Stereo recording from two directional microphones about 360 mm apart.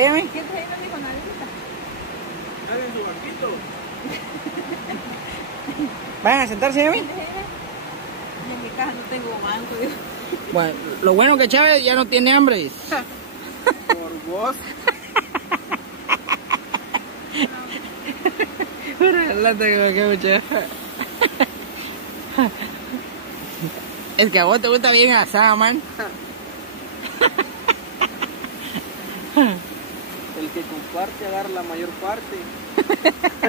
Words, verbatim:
¿Quién te no dijo nada? ¿Están en su barquito? ¿Van a sentarse, Emi? En mi casa no tengo banco. Digo. Bueno, lo bueno que Chávez ya no tiene hambre. Por vos. La tengo que mucha. Es que a vos te gusta bien asada, man. El que comparte agarra la mayor parte.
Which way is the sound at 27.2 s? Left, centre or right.
Centre.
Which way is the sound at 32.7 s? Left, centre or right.
Centre.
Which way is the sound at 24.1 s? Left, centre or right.
Centre.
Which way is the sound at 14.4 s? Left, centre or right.
Centre.